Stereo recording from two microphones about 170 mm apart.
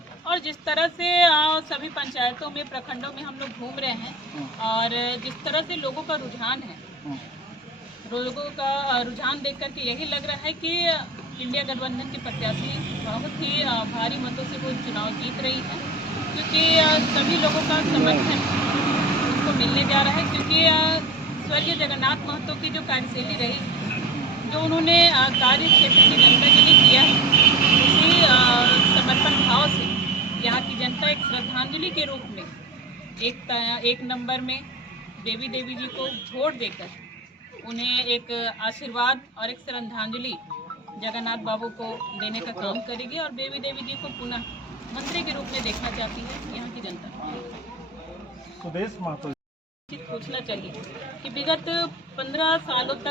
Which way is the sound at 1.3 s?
25° left (ahead or behind).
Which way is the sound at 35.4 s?
90° left.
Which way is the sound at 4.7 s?
30° left (ahead or behind).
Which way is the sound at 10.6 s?
90° left.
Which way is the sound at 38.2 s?
30° left (ahead or behind).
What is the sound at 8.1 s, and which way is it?
Speech, 30° left (ahead or behind).